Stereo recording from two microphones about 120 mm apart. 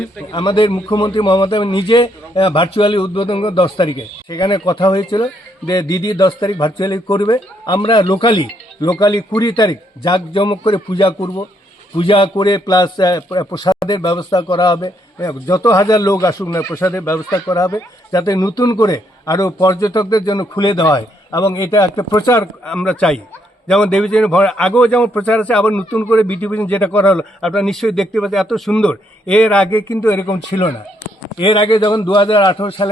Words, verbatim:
আমাদের মুখ্যমন্ত্রী মমতা নিজে ভার্চুয়ালি উদ্বোধন করে দশ তারিখে সেখানে কথা হয়েছিল যে দিদি দশ তারিখ ভার্চুয়ালি করবে, আমরা লোকালি লোকালি কুড়ি তারিখ জাঁকজমক করে পূজা করব, পূজা করে প্লাস প্রসাদের ব্যবস্থা করা হবে, যত হাজার লোক আসুক না প্রসাদের ব্যবস্থা করা হবে যাতে নতুন করে আরও পর্যটকদের জন্য খুলে দেওয়া হয় এবং এটা একটা প্রচার আমরা চাই। যেমন দেবীচরণ আগেও যেমন প্রচার আছে, আবার নতুন করে বিউটিফিকেশন যেটা করা হলো আপনারা নিশ্চয়ই দেখতে পাচ্ছেন এত সুন্দর, এর আগে কিন্তু এরকম ছিল না। এর আগে যখন দু হাজার আঠারো সালে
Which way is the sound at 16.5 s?
25° left (ahead or behind).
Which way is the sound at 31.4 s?
45° left (ahead or behind).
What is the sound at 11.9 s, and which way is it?
Speech, 45° left (ahead or behind).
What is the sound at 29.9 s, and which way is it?
Speech, 25° left (ahead or behind).